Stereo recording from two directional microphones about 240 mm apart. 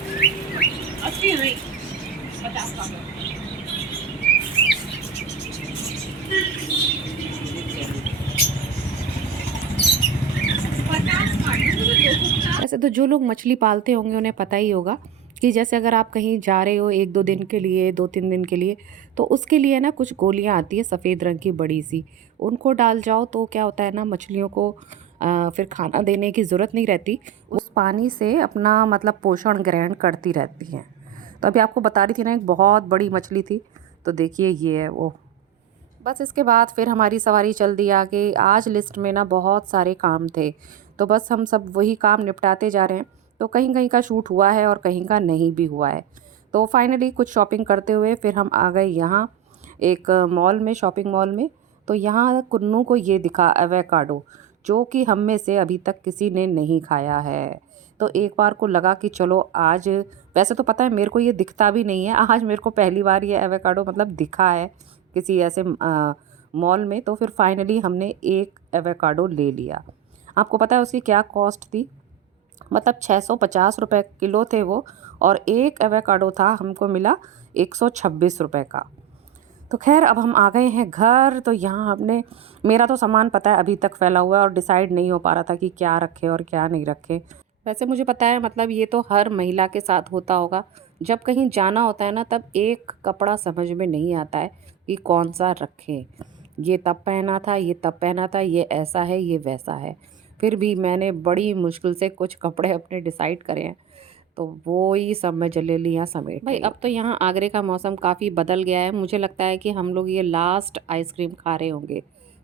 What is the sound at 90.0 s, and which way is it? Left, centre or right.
A woman's voice, right.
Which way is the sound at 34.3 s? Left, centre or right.
Centre.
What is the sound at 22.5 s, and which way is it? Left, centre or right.
Speech, right.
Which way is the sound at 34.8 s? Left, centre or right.
Right.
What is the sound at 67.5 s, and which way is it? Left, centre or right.
A woman's voice, right.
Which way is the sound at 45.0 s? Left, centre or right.
Right.